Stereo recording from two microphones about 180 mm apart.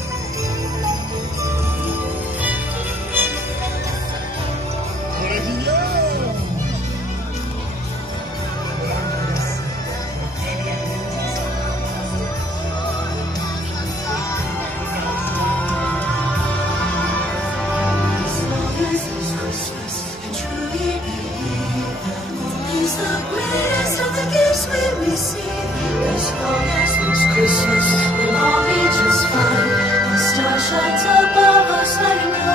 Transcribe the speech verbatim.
Christmas, we'll all be just fine. The star shines above us like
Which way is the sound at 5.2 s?
55° right (ahead or behind).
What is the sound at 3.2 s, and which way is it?
Music, 10° right (ahead or behind).